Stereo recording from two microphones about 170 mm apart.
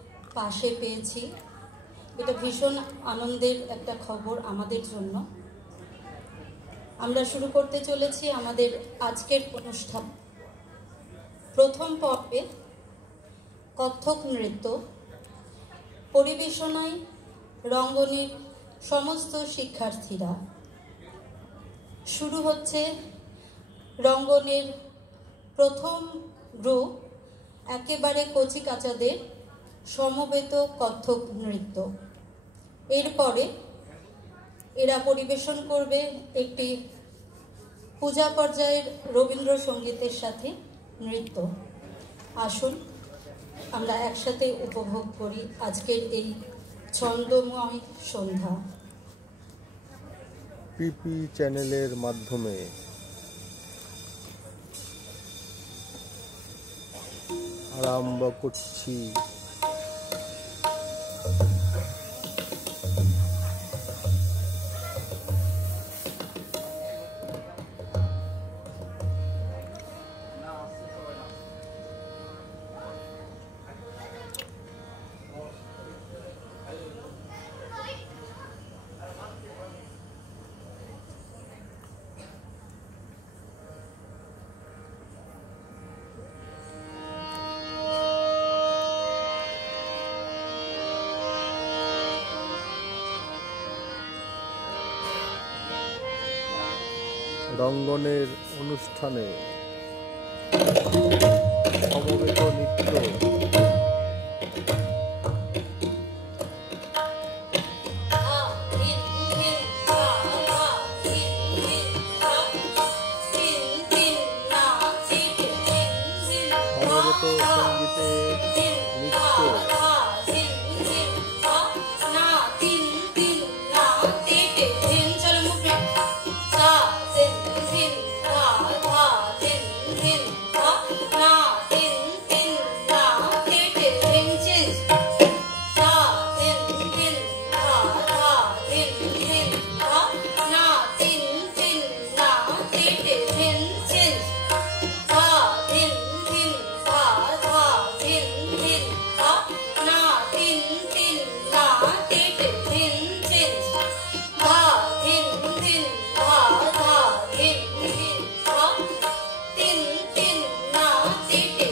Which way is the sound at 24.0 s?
15° right (ahead or behind).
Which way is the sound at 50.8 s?
20° left (ahead or behind).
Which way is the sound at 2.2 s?
15° right (ahead or behind).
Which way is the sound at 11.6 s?
15° right (ahead or behind).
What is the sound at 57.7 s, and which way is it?
Speech, 15° left (ahead or behind).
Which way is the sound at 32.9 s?
15° right (ahead or behind).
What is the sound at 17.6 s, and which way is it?
A woman's voice, 15° right (ahead or behind).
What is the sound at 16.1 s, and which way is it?
A woman's voice, 15° right (ahead or behind).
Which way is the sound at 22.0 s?
15° right (ahead or behind).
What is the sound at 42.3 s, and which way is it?
A woman's voice, 15° right (ahead or behind).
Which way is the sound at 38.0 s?
15° right (ahead or behind).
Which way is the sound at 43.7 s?
15° right (ahead or behind).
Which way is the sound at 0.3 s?
15° right (ahead or behind).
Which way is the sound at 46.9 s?
15° right (ahead or behind).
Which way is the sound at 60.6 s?
20° right (ahead or behind).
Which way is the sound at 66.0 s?
15° right (ahead or behind).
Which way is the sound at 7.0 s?
15° right (ahead or behind).